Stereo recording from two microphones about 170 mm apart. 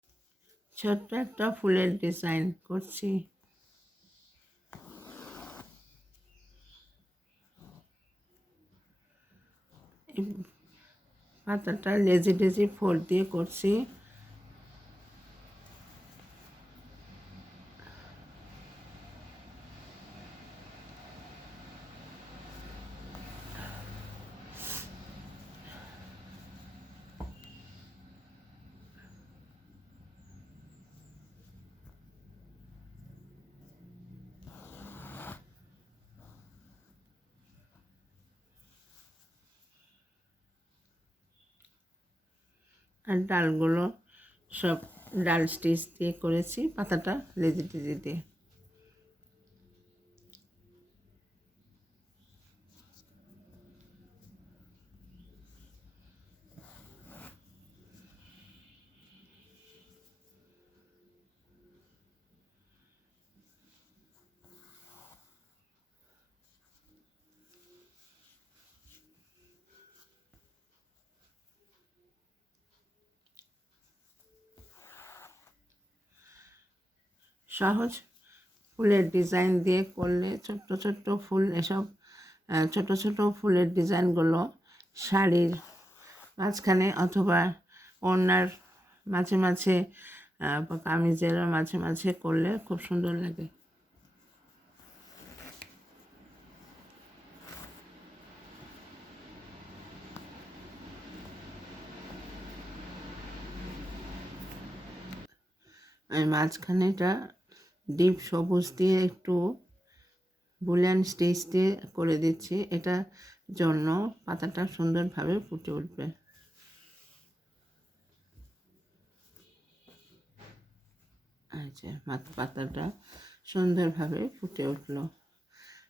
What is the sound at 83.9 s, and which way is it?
A woman's voice, 20° right (ahead or behind).